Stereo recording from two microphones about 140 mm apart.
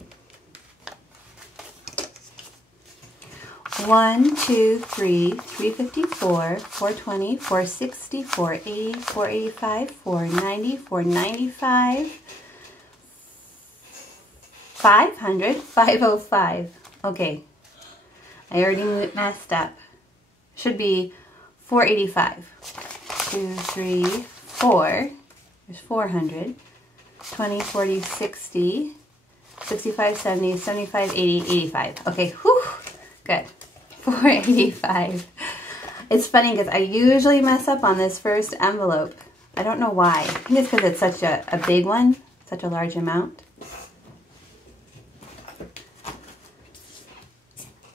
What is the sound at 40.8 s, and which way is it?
Speech, 15° left (ahead or behind).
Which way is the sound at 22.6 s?
5° left (ahead or behind).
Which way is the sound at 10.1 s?
5° right (ahead or behind).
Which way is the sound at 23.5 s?
Centre (ahead or behind).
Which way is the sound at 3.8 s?
15° left (ahead or behind).